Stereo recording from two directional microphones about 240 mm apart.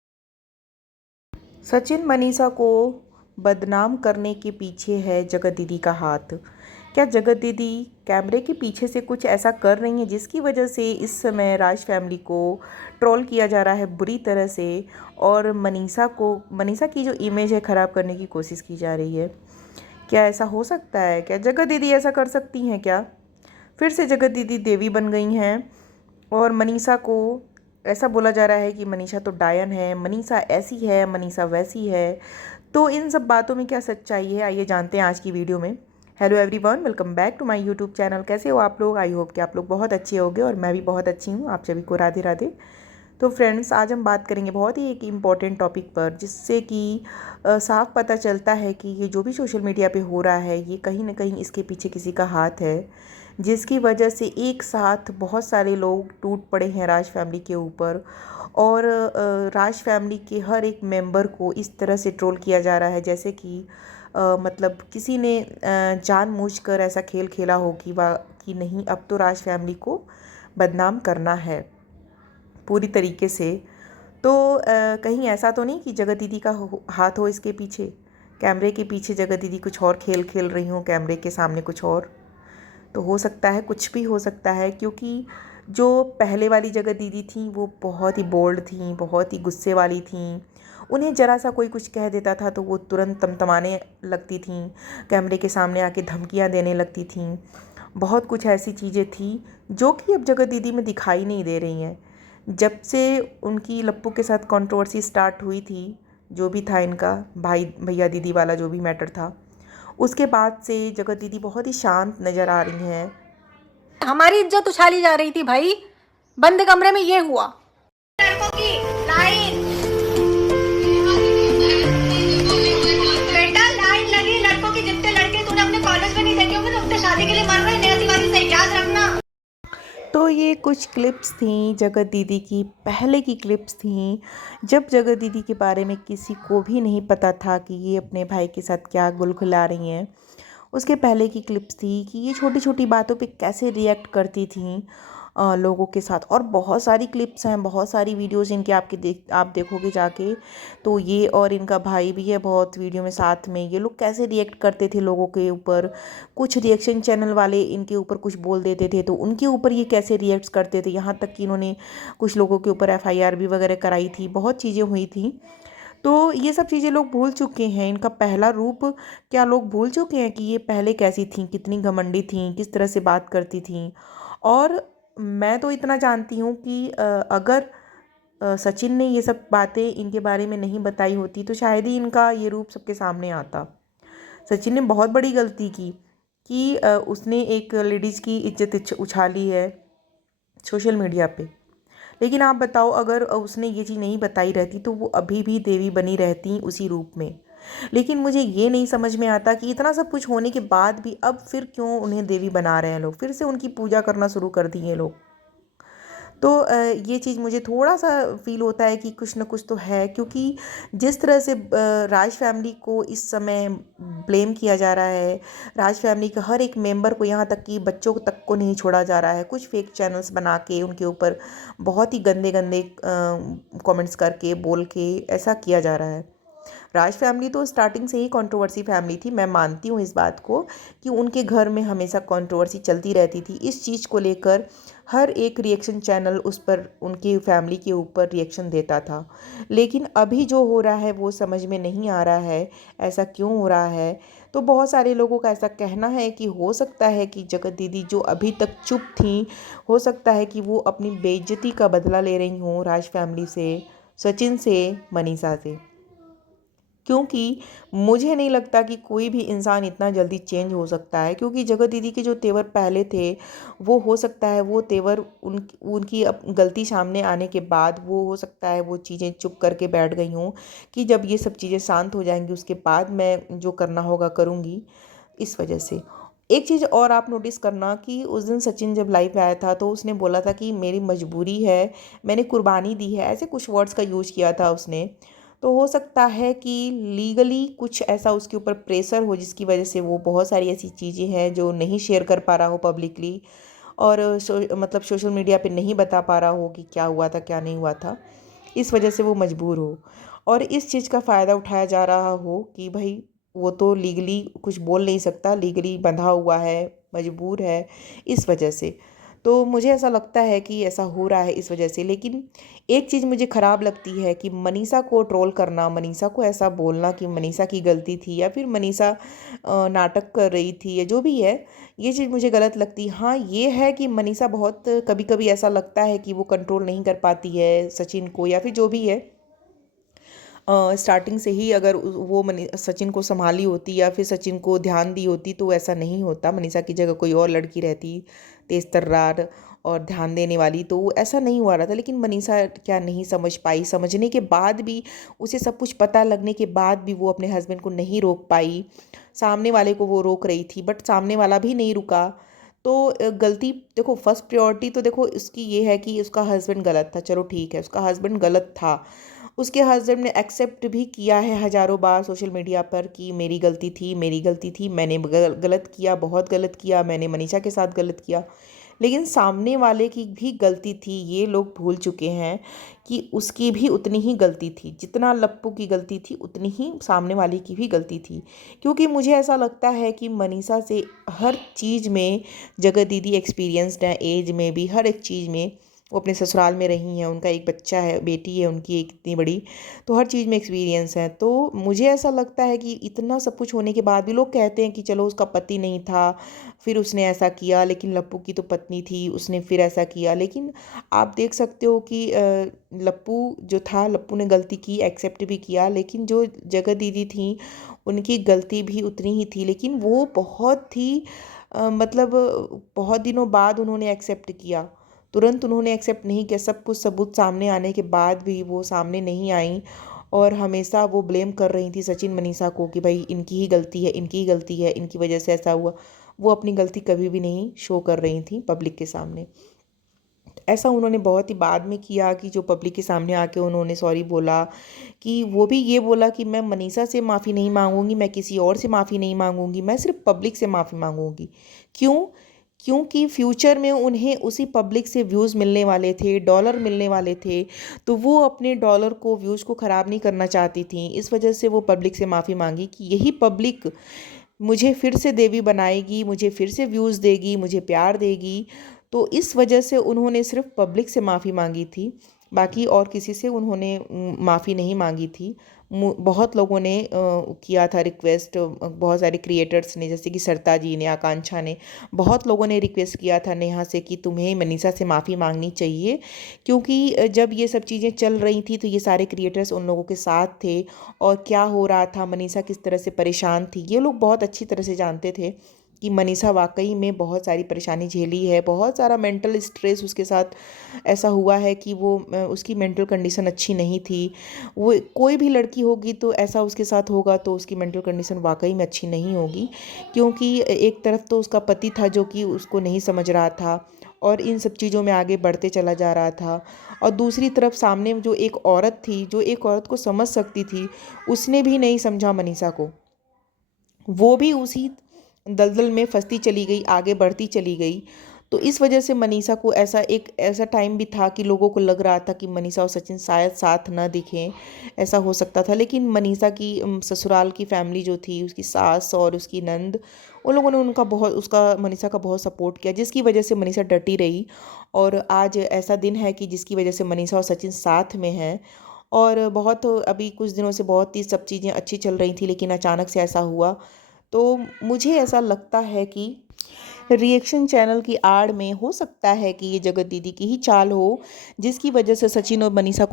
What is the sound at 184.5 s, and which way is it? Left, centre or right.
A woman's voice, left.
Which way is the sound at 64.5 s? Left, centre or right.
Centre.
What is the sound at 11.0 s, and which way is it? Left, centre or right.
A woman's voice, centre.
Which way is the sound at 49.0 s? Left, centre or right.
Left.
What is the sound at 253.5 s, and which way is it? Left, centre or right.
Speech, left.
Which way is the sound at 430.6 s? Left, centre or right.
Left.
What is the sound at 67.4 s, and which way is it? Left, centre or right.
Speech, left.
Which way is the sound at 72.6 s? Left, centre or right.
Left.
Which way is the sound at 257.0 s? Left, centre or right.
Left.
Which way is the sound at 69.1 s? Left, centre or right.
Left.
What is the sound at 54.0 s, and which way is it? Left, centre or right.
Speech, left.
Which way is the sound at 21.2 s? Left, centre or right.
Centre.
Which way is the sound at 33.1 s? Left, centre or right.
Left.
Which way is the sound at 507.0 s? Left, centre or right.
Left.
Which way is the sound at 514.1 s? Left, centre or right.
Left.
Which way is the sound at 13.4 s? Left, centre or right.
Left.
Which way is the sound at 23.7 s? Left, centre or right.
Left.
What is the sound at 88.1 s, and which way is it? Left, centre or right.
Speech, centre.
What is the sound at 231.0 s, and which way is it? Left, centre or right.
Speech, left.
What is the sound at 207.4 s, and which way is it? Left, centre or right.
A woman's voice, left.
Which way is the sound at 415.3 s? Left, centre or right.
Left.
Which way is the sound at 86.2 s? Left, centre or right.
Centre.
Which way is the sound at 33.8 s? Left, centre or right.
Centre.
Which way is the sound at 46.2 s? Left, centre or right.
Left.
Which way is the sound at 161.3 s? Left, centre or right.
Left.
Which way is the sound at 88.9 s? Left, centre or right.
Left.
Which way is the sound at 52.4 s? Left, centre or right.
Centre.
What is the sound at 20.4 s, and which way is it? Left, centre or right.
A woman's voice, left.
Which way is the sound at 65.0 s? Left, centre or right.
Left.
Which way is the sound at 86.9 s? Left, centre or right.
Left.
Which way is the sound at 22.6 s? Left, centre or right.
Left.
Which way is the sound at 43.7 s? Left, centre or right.
Left.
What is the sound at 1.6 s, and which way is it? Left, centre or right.
A woman's voice, centre.